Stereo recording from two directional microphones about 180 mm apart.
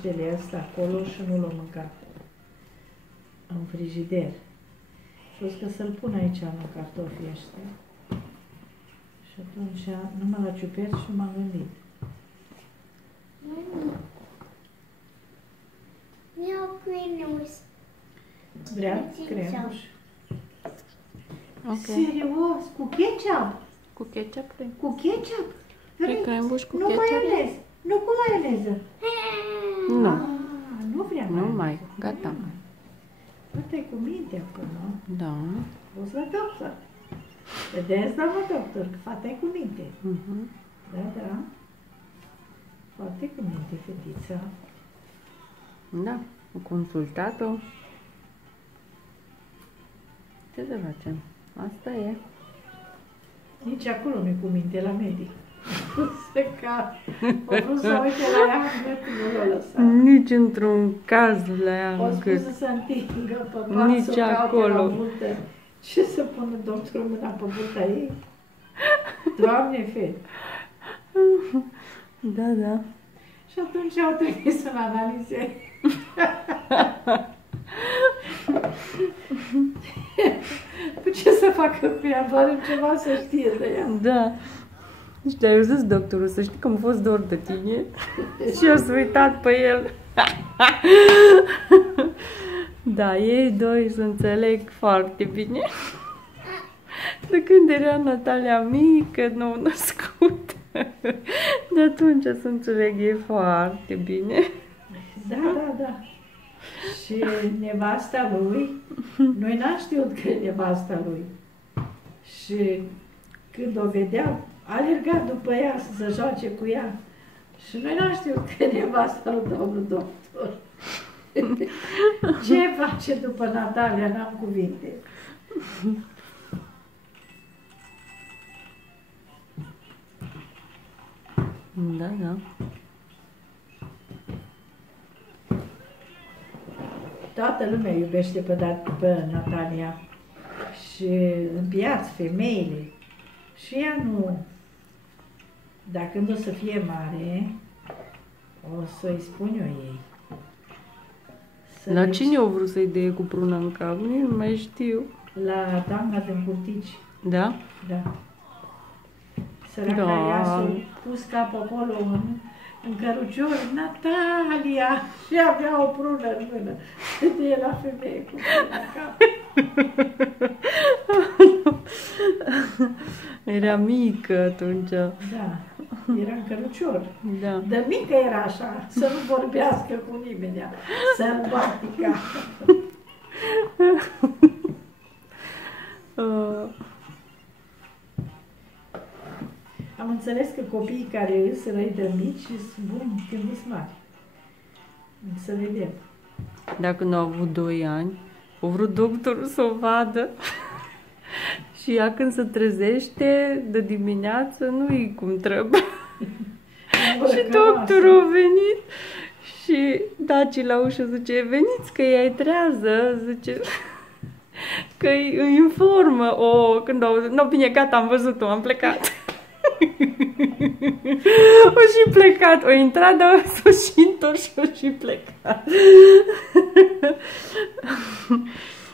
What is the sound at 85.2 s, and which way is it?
A woman's voice, 20° right (ahead or behind).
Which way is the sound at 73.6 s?
Centre (ahead or behind).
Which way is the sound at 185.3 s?
15° right (ahead or behind).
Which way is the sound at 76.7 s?
10° left (ahead or behind).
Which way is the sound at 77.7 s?
10° left (ahead or behind).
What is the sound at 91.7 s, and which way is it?
A woman's voice, 10° right (ahead or behind).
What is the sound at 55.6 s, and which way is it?
Speech, 5° right (ahead or behind).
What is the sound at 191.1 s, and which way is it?
A woman's voice, centre (ahead or behind).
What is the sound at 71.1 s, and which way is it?
Humming, 10° left (ahead or behind).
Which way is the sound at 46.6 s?
10° right (ahead or behind).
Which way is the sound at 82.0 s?
Centre (ahead or behind).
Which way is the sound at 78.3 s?
Centre (ahead or behind).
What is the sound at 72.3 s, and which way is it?
Speech, 15° left (ahead or behind).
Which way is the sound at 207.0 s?
5° right (ahead or behind).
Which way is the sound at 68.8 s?
10° left (ahead or behind).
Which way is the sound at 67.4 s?
10° left (ahead or behind).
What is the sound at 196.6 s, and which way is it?
A woman's voice, centre (ahead or behind).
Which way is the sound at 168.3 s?
Centre (ahead or behind).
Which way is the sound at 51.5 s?
5° right (ahead or behind).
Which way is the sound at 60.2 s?
5° left (ahead or behind).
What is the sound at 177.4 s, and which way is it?
Speech, centre (ahead or behind).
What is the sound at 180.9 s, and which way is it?
Speech, centre (ahead or behind).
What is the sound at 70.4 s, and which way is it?
Gasp, 10° left (ahead or behind).